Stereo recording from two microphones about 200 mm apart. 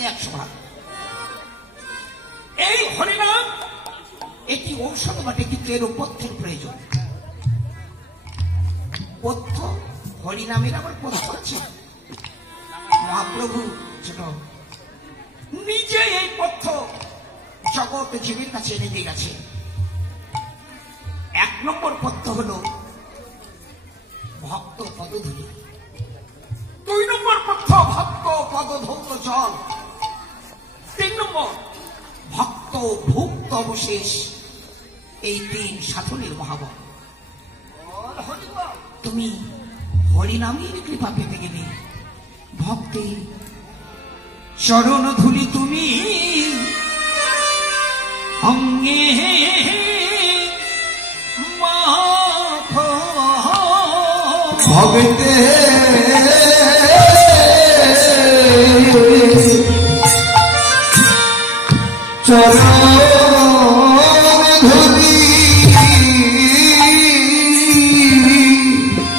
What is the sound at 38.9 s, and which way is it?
Music, 10° right (ahead or behind).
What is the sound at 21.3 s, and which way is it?
Speech, 10° right (ahead or behind).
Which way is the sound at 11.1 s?
30° left (ahead or behind).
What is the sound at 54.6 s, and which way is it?
Music, 10° right (ahead or behind).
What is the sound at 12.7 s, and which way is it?
Speech, 10° right (ahead or behind).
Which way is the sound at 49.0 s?
10° right (ahead or behind).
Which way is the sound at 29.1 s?
10° right (ahead or behind).